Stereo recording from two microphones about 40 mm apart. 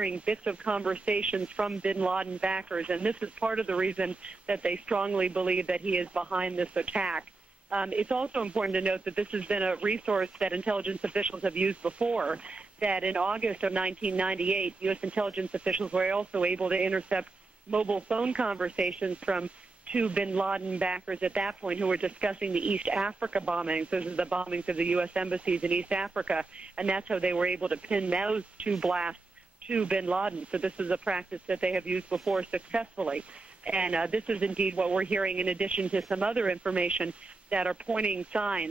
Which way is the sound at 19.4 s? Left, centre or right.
Right.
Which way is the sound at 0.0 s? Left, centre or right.
Right.